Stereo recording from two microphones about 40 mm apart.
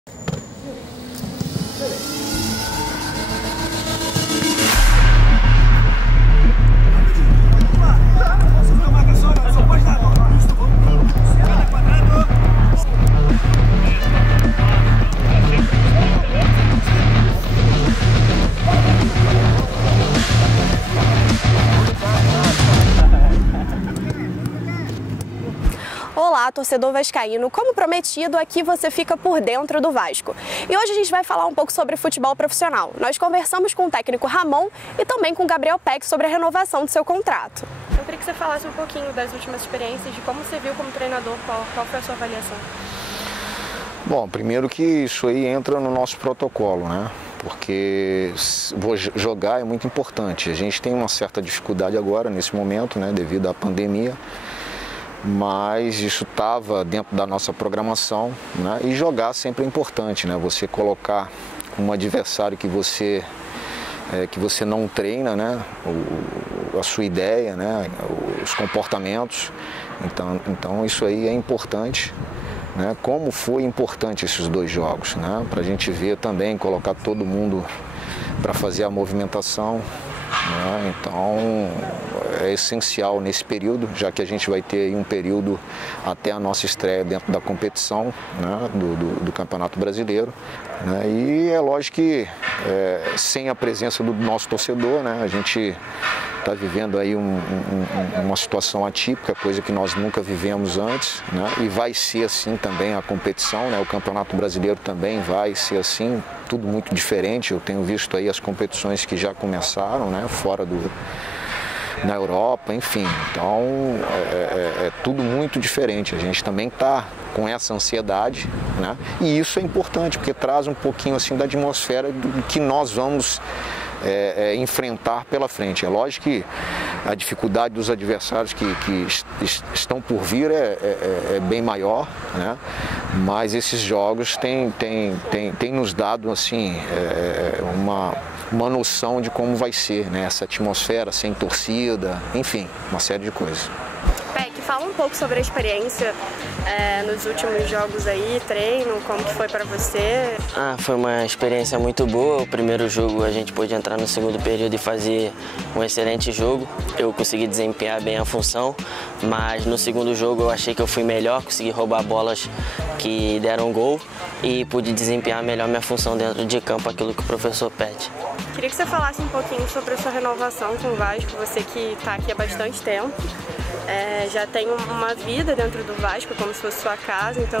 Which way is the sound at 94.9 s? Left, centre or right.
Centre.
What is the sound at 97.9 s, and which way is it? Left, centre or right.
Speech, right.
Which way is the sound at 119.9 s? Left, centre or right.
Right.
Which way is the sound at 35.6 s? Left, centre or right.
Left.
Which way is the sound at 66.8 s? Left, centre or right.
Right.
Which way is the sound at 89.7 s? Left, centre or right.
Right.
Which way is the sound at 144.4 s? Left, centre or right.
Centre.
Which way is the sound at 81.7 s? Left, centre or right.
Right.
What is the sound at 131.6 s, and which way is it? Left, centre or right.
Speech, centre.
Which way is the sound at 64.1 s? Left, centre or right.
Centre.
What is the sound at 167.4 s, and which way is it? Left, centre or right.
Speech, centre.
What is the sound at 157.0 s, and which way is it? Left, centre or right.
Speech, centre.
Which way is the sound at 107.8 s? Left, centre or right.
Centre.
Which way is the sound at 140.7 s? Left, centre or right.
Centre.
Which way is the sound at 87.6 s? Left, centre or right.
Right.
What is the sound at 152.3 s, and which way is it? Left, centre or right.
Speech, centre.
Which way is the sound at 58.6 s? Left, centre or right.
Right.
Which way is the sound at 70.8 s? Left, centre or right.
Right.